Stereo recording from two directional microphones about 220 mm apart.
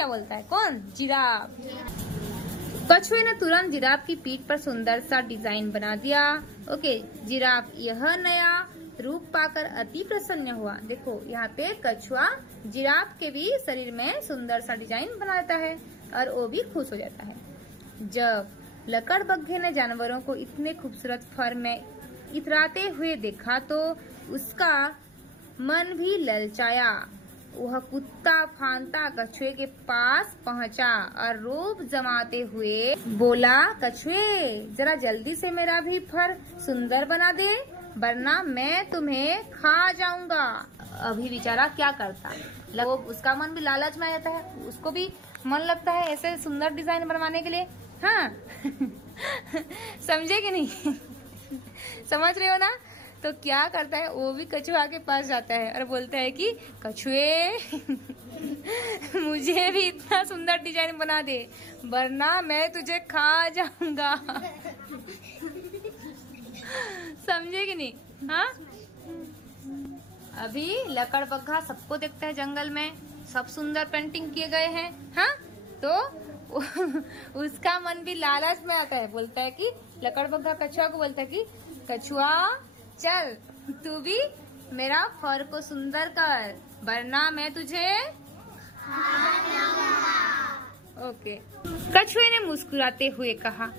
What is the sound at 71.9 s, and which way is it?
A woman's voice, 5° left (ahead or behind).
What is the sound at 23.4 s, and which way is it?
A woman's voice, 10° left (ahead or behind).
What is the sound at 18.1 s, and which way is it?
A woman's voice, 15° left (ahead or behind).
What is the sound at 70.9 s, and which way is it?
A woman's voice, 15° left (ahead or behind).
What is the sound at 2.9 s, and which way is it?
A woman's voice, 15° left (ahead or behind).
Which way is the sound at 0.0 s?
15° left (ahead or behind).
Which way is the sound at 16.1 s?
10° left (ahead or behind).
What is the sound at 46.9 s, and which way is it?
A woman's voice, 5° right (ahead or behind).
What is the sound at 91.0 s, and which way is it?
A woman's voice, 10° left (ahead or behind).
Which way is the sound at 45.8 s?
Centre (ahead or behind).